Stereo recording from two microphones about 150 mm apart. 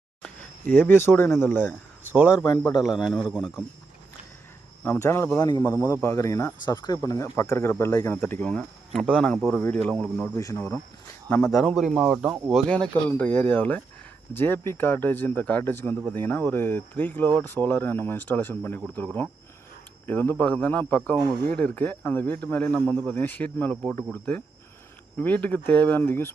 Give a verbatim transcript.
ஏபிஎஸோடு இணைந்துள்ள சோலார் பயன்பாட்டாளர் அனைவருக்கும் வணக்கம். நம்ம சேனல் இப்போ தான் நீங்கள் முத முத பார்க்குறீங்கன்னா சப்ஸ்கிரைப் பண்ணுங்கள், பக்கம் இருக்கிற பெல் ஐக்கனை தட்டிக்குவோங்க. அப்போ தான் நாங்கள் போகிற வீடியோவில் உங்களுக்கு நோட்டிஃபிகேஷன் வரும். நம்ம தருமபுரி மாவட்டம் ஒகேனக்கல்ன்ற ஏரியாவில் ஜேபி காட்டேஜ் இந்த காட்டேஜுக்கு வந்து பார்த்திங்கன்னா ஒரு த்ரீ கிலோவாட் சோலார் நம்ம இன்ஸ்டாலேஷன் பண்ணி கொடுத்துருக்குறோம். இது வந்து பார்த்திங்கன்னா பக்கம் உங்கள் வீடு இருக்குது, அந்த வீட்டு மேலேயே நம்ம வந்து பார்த்திங்கன்னா ஷீட் மேலே போட்டு கொடுத்து வீட்டுக்கு தேவையானது யூஸ்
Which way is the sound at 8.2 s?
10° left (ahead or behind).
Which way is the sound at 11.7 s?
Centre (ahead or behind).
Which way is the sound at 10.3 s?
20° left (ahead or behind).